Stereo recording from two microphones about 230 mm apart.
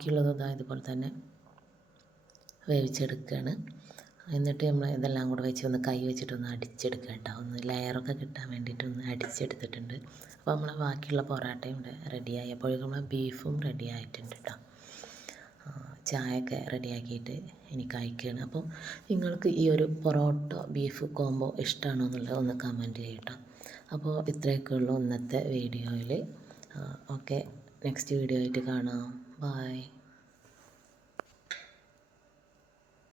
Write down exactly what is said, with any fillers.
ബാക്കിയുള്ളതും ഇതുപോലെ തന്നെ വേവിച്ചെടുക്കുകയാണ്. എന്നിട്ട് നമ്മൾ ഇതെല്ലാം കൂടെ വെച്ച് ഒന്ന് കൈ വെച്ചിട്ടൊന്ന് അടിച്ചെടുക്കുക കേട്ടോ. ഒന്ന് ലെയറൊക്കെ കിട്ടാൻ വേണ്ടിയിട്ടൊന്ന് അടിച്ചെടുത്തിട്ടുണ്ട്. അപ്പോൾ നമ്മൾ ബാക്കിയുള്ള പൊറോട്ടയും ഇവിടെ റെഡിയായി. അപ്പോഴേക്കും നമ്മൾ ബീഫും റെഡി ആയിട്ടുണ്ട് കേട്ടോ. ചായയൊക്കെ റെഡിയാക്കിയിട്ട് ഇനി കഴിക്കുകയാണ്. അപ്പോൾ നിങ്ങൾക്ക് ഈ ഒരു പൊറോട്ട ബീഫ് കോംബോ ഇഷ്ടമാണോ എന്നുള്ളത് ഒന്ന് കമൻറ്റ് ചെയ്യട്ടോ. അപ്പോൾ ഇത്രയൊക്കെ ഉള്ളൂ ഇന്നത്തെ വീഡിയോയിൽ. ഓക്കെ, നെക്സ്റ്റ് വീഡിയോ ആയിട്ട് കാണാം. ബൈ.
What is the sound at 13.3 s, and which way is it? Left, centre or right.
Speech, centre.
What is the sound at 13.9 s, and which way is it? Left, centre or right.
Whispering, centre.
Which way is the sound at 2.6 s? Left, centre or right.
Centre.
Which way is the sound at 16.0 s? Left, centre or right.
Centre.